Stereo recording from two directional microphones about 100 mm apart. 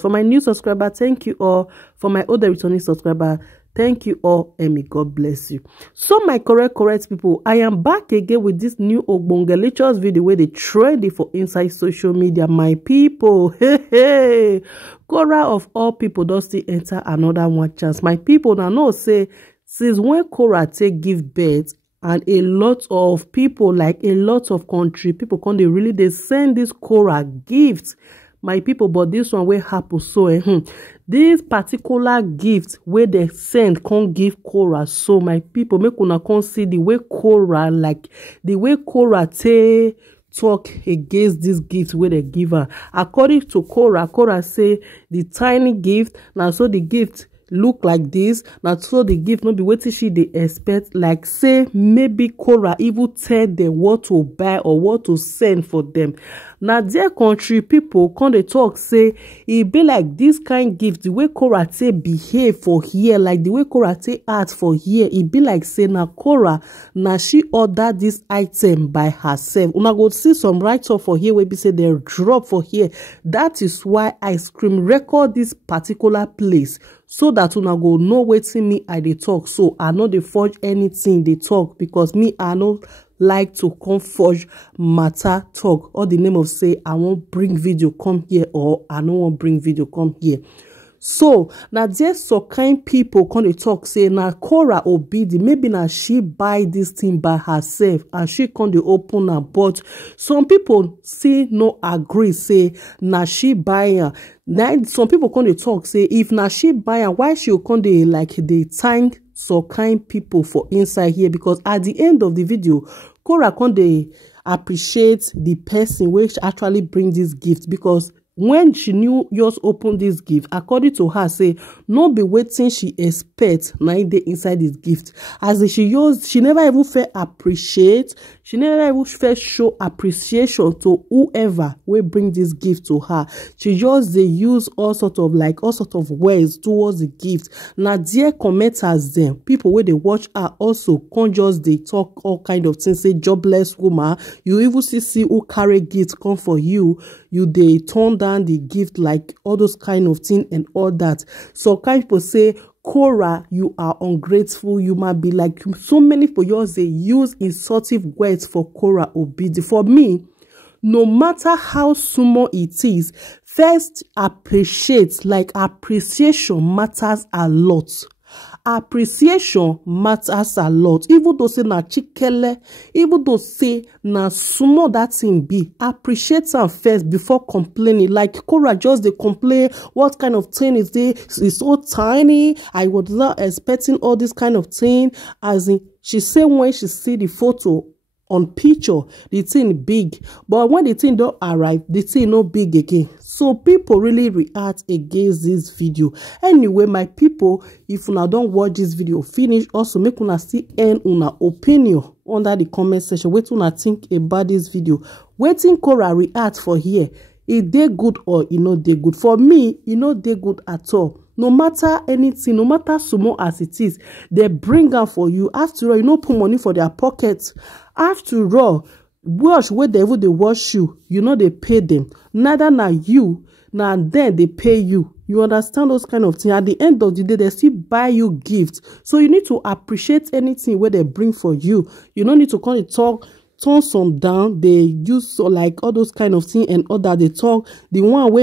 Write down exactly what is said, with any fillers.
For my new subscriber, thank you all. For my older returning subscriber, thank you all, and may God bless you. So my correct correct people, I am back again with this new ogbongelicious video where they trendy for inside social media. My people, hey hey, Korra of all people don't still enter another one chance. My people now know say since when Korra take give birth, and a lot of people, like a lot of country people, can they really they send this Korra gifts. My people, but this one will happen so eh, hmm. This particular gift where they send can't give Korra. So my people, make una can see the way Korra, like the way Korra take talk against this gift where they give her. According to Korra, Korra say the tiny gift now, so the gift look like this now, so the gift not be what she they expect. Like say maybe Korra even tell them what to buy or what to send for them. Now their country people come they talk say it be like this kind gift, the way Korra say behave for here, like the way Korra say act for here, it be like say now Korra now she order this item by herself. Una go see some write up for here where be say they drop for here. That is why I scream record this particular place, so that una go know wetin me I dey talk. So I know they forge anything they talk, because me I know like to come forge matter talk, or the name of say I won't bring video come here, or I don't want bring video come here. So now there's some kind people come they talk say now Korra obedi, maybe now she buy this thing by herself and she come they open her, but some people say no agree, say now she buy her. Now some people come they talk say if now she buy her, why she come they like they thank so kind people for inside here, because at the end of the video Korra come they appreciate the person which actually bring this gift, because when she knew yours open this gift, according to her, say no be waiting she expect nine day inside this gift. As she used, she never even felt appreciate, she never even felt show appreciation to whoever will bring this gift to her. She just they use all sort of like all sort of words towards the gift. Now dear commenters them, people where they watch her also can't just they talk all kind of things, say jobless woman. You even see see who carry gift come for you, you they turn down the gift, like all those kind of thing and all that. So kind people say Korra, you are ungrateful, you might be like so many for yours they use insultive words for Korra obedi. For me, no matter how small it is, first appreciate, like appreciation matters a lot. Appreciation matters a lot. Even though say na chikele, even though say na small that thing be, appreciate am first before complaining. Like Korra just they complain, what kind of thing is this? It's so tiny. I was not expecting all this kind of thing. As in, she say when she see the photo on picture, the thing big, but when the thing don't arrive, the thing no big again. So people really react against this video. Anyway, my people, if una don't watch this video finish, also make una see end una opinion under the comment section. What una think about this video? Waiting Korra react for here. Is they good or you know they good? For me, you know they good at all. No matter anything, no matter small as it is, they bring out for you. After all, you know, put money for their pockets. After all, wash where they they wash you, you know they pay them. Neither now you, now then they pay you. You understand those kind of things. At the end of the day, they still buy you gifts. So you need to appreciate anything where they bring for you. You don't need to come and talk, turn some down. They use so like all those kind of things and all that they talk. The one where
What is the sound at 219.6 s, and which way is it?
Speech, 40° right (ahead or behind).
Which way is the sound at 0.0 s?
25° right (ahead or behind).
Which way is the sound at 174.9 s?
30° right (ahead or behind).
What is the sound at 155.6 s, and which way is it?
Speech, 20° right (ahead or behind).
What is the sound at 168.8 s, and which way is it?
Speech, 25° right (ahead or behind).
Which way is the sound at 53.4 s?
35° right (ahead or behind).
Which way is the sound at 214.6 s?
35° right (ahead or behind).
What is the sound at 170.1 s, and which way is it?
Speech, 40° right (ahead or behind).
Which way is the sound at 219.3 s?
20° right (ahead or behind).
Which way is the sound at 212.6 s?
20° right (ahead or behind).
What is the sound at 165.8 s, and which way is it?
Speech, 25° right (ahead or behind).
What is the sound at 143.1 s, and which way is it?
Speech, 35° right (ahead or behind).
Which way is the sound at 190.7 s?
40° right (ahead or behind).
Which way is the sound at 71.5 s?
35° right (ahead or behind).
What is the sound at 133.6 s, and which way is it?
Speech, 25° right (ahead or behind).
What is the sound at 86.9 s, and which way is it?
A woman's voice, 20° right (ahead or behind).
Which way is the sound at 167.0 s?
30° right (ahead or behind).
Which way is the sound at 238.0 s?
35° right (ahead or behind).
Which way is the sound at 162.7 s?
35° right (ahead or behind).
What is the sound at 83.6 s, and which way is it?
Speech, 20° right (ahead or behind).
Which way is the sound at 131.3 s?
30° right (ahead or behind).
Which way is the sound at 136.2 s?
55° right (ahead or behind).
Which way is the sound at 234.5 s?
50° right (ahead or behind).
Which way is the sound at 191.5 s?
50° right (ahead or behind).